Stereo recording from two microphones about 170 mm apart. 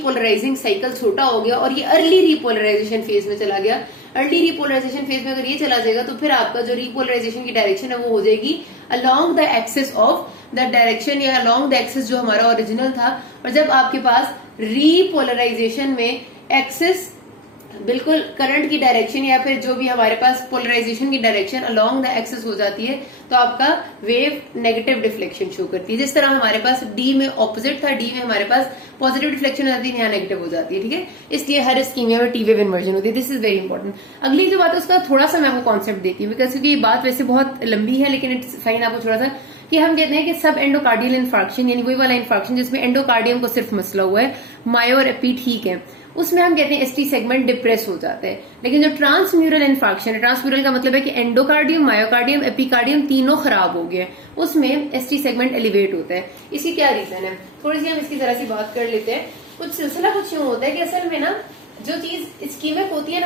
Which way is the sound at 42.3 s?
65° right (ahead or behind).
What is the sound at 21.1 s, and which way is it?
A woman's voice, 65° left (ahead or behind).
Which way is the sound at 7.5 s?
55° left (ahead or behind).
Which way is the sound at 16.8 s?
50° left (ahead or behind).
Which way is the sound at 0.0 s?
60° left (ahead or behind).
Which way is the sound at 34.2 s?
85° right.